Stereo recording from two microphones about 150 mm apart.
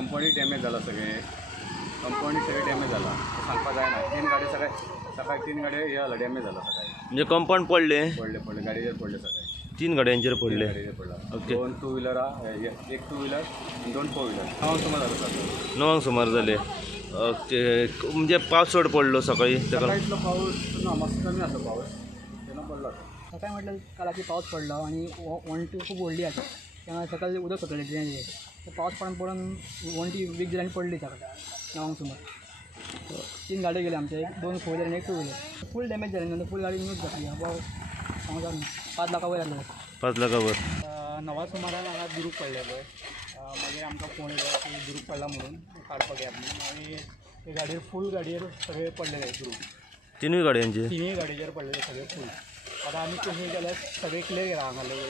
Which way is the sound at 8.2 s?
25° right (ahead or behind).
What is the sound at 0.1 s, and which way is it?
Speech, 25° right (ahead or behind).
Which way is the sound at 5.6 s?
25° right (ahead or behind).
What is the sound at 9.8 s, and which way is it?
Speech, centre (ahead or behind).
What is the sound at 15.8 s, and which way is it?
Speech, centre (ahead or behind).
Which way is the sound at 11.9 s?
25° right (ahead or behind).